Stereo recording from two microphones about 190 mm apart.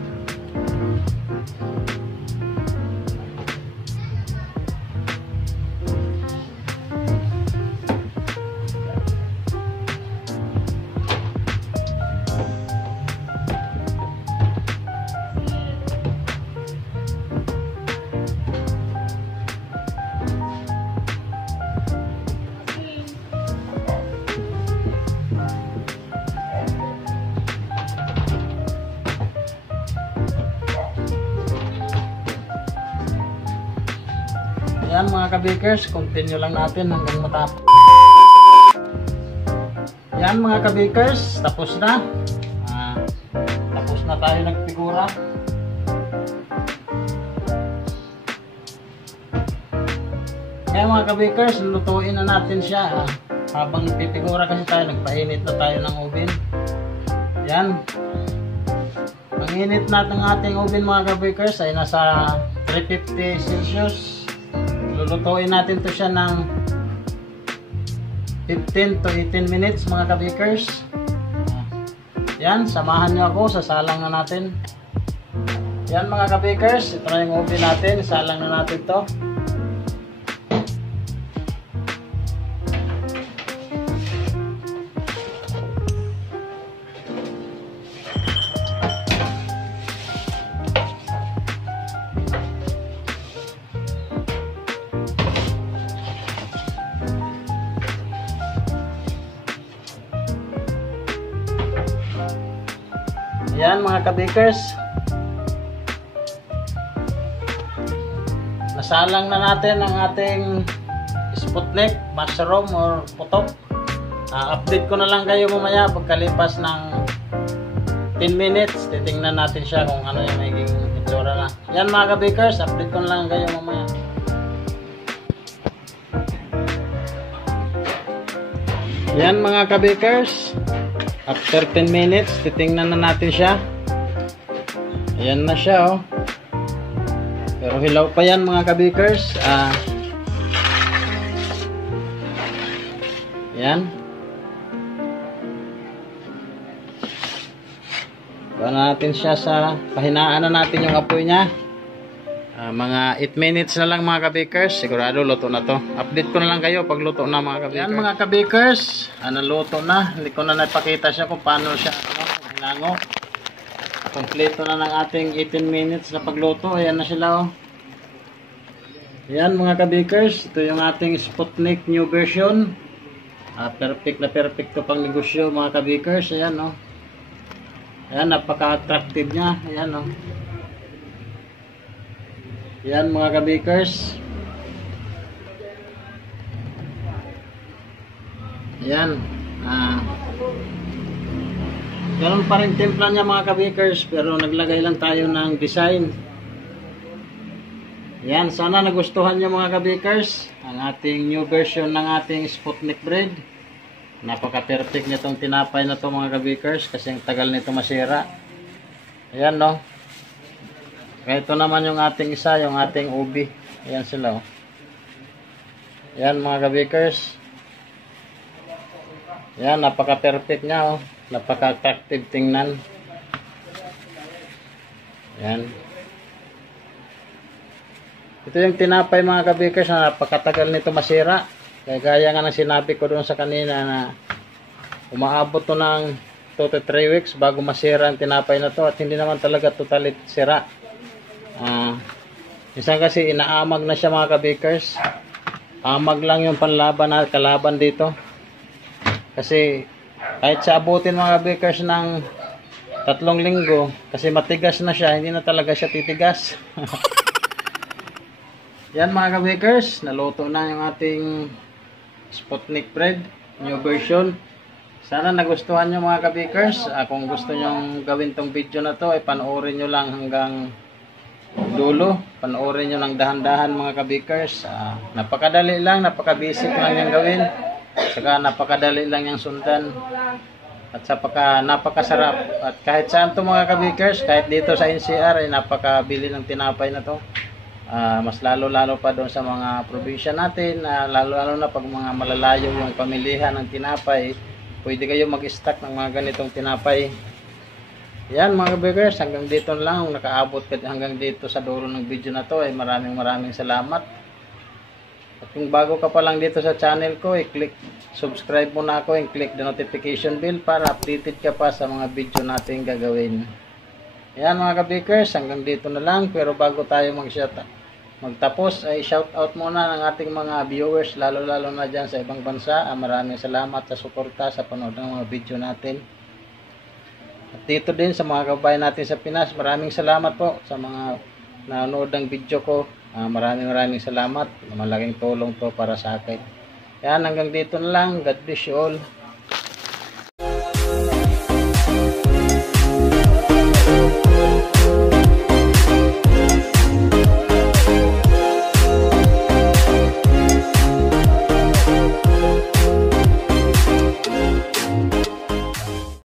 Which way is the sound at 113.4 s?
Centre (ahead or behind).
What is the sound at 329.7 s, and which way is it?
A man's voice, 15° right (ahead or behind).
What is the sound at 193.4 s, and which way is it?
A man's voice, 10° right (ahead or behind).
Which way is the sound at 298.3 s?
10° left (ahead or behind).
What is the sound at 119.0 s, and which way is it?
Speech, centre (ahead or behind).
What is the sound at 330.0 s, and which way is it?
Speech, 5° left (ahead or behind).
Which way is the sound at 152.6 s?
Centre (ahead or behind).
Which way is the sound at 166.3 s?
5° right (ahead or behind).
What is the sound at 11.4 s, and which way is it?
Music, centre (ahead or behind).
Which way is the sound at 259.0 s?
10° left (ahead or behind).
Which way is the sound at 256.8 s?
Centre (ahead or behind).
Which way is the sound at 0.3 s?
Centre (ahead or behind).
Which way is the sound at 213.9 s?
10° left (ahead or behind).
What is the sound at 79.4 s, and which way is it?
Music, centre (ahead or behind).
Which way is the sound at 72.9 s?
15° left (ahead or behind).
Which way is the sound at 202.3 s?
10° right (ahead or behind).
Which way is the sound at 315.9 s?
10° left (ahead or behind).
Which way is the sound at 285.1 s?
5° left (ahead or behind).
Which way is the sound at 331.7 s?
10° left (ahead or behind).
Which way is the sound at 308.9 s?
5° left (ahead or behind).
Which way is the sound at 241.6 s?
15° left (ahead or behind).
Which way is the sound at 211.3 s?
15° left (ahead or behind).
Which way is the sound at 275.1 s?
10° left (ahead or behind).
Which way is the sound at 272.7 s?
10° left (ahead or behind).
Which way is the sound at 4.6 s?
Centre (ahead or behind).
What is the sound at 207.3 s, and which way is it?
Speech, 10° left (ahead or behind).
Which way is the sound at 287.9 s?
10° left (ahead or behind).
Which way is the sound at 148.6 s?
Centre (ahead or behind).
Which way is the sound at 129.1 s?
Centre (ahead or behind).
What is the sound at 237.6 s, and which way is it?
Speech, 10° left (ahead or behind).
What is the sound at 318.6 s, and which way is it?
Speech, 5° left (ahead or behind).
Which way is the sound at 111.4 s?
Centre (ahead or behind).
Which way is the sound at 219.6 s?
10° left (ahead or behind).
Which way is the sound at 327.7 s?
5° left (ahead or behind).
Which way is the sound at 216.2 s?
10° left (ahead or behind).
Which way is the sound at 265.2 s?
5° left (ahead or behind).